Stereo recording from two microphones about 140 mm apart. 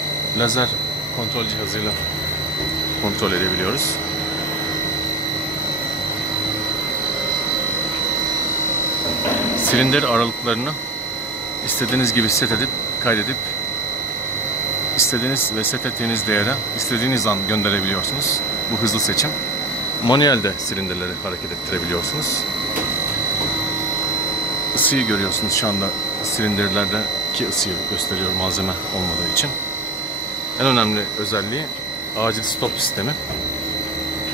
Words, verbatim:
lazer kontrol cihazıyla kontrol edebiliyoruz. Silindir aralıklarını istediğiniz gibi set edip kaydedip istediğiniz ve set ettiğiniz değere istediğiniz an gönderebiliyorsunuz. Bu hızlı seçim. Manuelde silindirleri hareket ettirebiliyorsunuz. Isıyı görüyorsunuz şu anda silindirlerdeki ısıyı gösteriyor malzeme olmadığı için. En önemli özelliği acil stop sistemi.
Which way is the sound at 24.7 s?
10° left (ahead or behind).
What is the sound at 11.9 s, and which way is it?
Speech, 15° left (ahead or behind).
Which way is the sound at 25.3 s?
20° left (ahead or behind).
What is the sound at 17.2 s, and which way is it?
Speech, 15° left (ahead or behind).